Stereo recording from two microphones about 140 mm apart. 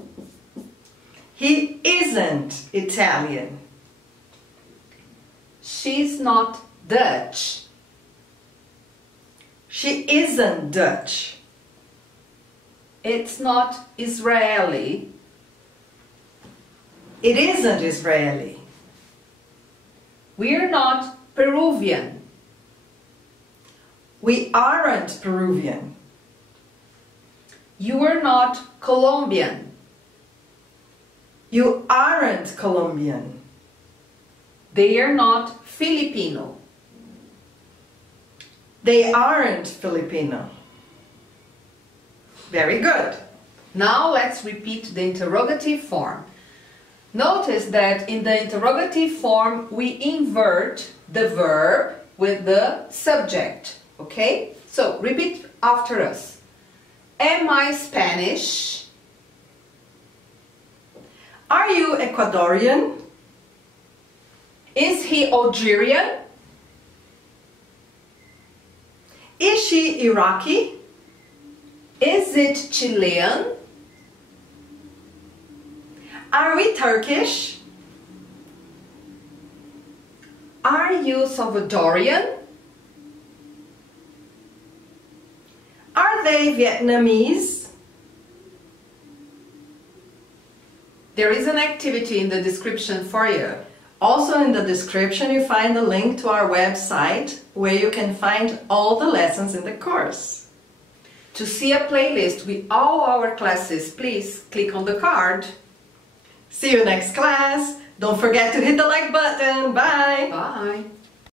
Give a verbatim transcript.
He isn't Italian. She's not Dutch. She isn't Dutch. It's not Israeli. It isn't Israeli. We're not Peruvian. We aren't Peruvian. You're not Colombian. You aren't Colombian. They're not Filipino. They aren't Filipino. Very good. Now let's repeat the interrogative form. Notice that in the interrogative form we invert the verb with the subject. Okay? So repeat after us. Am I Spanish? Are you Ecuadorian? Is he Algerian? Is she Iraqi? Is it Chilean? Are we Turkish? Are you Salvadorian? Are they Vietnamese? There is an activity in the description for you. Also in the description you find a link to our website where you can find all the lessons in the course. To see a playlist with all our classes, please click on the card. See you next class. Don't forget to hit the like button. Bye. Bye.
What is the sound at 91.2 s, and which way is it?
A woman's voice, 5° left (ahead or behind).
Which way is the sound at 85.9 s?
10° right (ahead or behind).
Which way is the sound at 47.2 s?
5° left (ahead or behind).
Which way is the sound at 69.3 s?
10° right (ahead or behind).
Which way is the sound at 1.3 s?
10° right (ahead or behind).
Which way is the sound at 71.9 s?
10° left (ahead or behind).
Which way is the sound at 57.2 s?
5° left (ahead or behind).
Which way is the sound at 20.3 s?
5° left (ahead or behind).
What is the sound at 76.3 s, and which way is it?
A woman's voice, 10° right (ahead or behind).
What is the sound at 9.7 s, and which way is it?
A woman's voice, 10° right (ahead or behind).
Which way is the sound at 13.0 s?
5° left (ahead or behind).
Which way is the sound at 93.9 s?
5° right (ahead or behind).